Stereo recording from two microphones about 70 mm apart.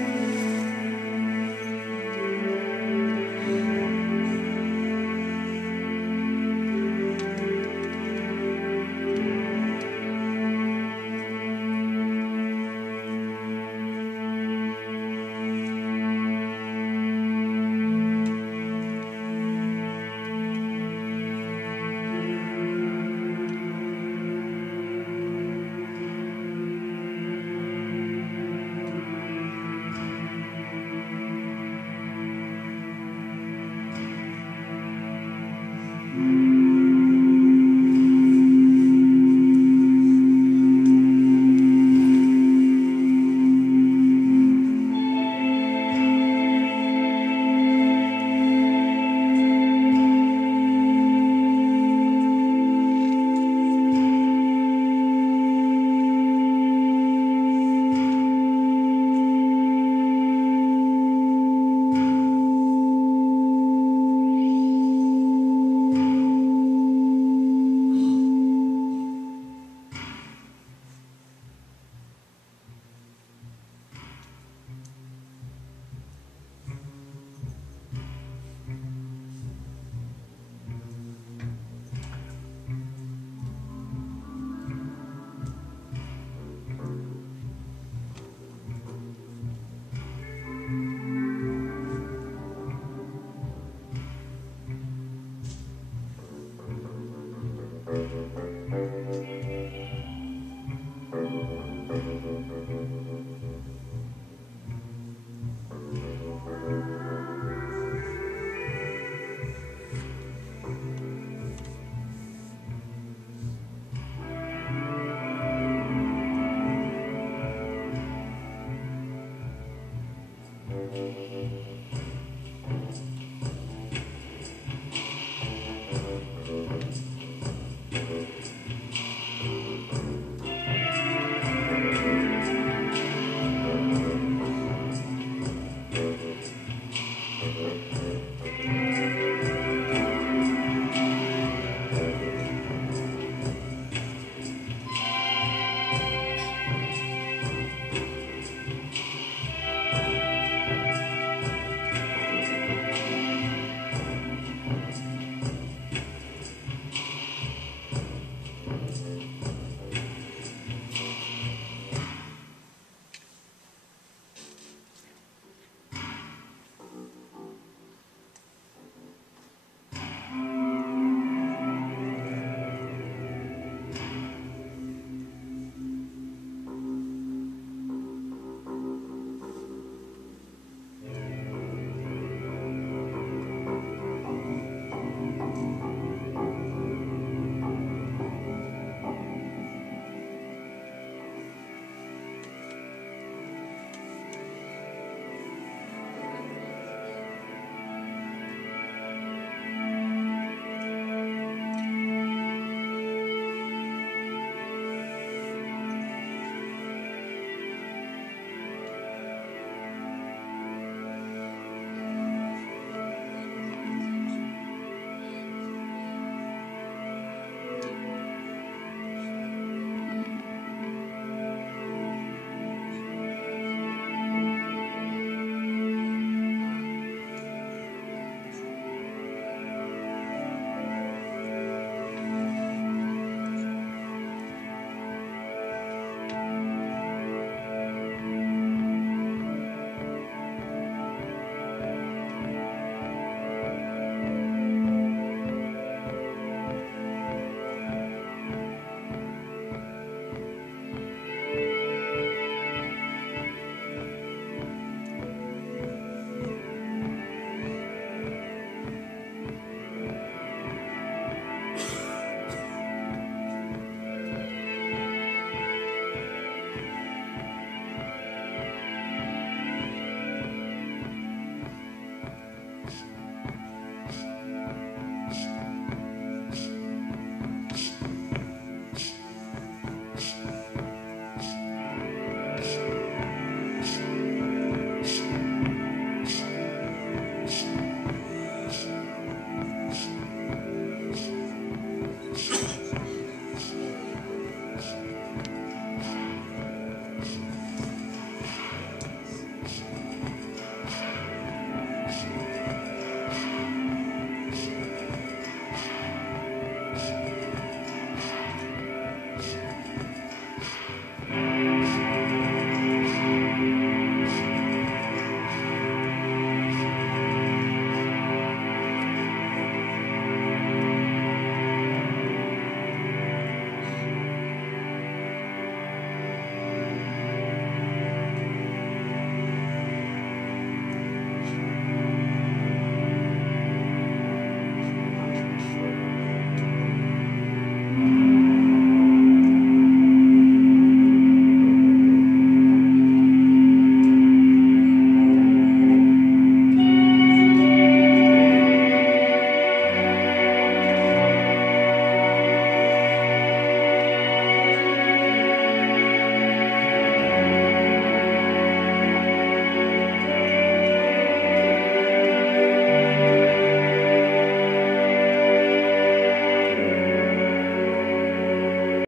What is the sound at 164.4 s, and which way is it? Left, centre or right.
Music, centre.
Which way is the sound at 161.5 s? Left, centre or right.
Left.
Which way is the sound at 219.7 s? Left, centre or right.
Left.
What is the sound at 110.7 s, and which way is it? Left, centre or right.
Music, left.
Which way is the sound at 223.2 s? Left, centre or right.
Left.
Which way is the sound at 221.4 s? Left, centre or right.
Left.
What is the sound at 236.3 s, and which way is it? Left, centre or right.
Music, left.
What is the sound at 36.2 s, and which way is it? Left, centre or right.
Music, left.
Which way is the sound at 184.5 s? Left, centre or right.
Left.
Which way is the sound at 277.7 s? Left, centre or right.
Left.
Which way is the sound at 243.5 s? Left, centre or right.
Left.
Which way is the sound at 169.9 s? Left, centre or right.
Left.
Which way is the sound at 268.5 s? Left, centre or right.
Left.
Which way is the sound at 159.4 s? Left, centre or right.
Left.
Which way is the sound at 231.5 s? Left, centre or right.
Left.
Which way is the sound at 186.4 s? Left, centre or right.
Left.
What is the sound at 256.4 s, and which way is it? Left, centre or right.
Music, left.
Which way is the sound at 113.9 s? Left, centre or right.
Left.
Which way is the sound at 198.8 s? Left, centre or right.
Left.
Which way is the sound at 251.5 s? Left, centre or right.
Left.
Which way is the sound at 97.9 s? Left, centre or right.
Left.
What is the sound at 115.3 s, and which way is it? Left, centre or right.
Music, left.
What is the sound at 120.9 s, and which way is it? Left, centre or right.
Music, left.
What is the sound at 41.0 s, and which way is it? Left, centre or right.
Music, left.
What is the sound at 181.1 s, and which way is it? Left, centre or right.
Music, left.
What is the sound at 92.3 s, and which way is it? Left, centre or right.
Music, left.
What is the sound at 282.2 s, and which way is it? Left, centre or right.
Music, left.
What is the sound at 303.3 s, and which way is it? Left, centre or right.
Music, left.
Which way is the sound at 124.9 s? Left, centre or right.
Left.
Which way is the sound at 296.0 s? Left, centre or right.
Left.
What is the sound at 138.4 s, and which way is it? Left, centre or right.
Music, left.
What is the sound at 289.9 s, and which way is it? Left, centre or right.
Music, left.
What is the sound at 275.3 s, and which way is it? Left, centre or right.
Music, left.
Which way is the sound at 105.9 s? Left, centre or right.
Left.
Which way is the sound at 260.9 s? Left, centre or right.
Left.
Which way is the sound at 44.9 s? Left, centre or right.
Left.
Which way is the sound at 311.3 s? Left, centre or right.
Left.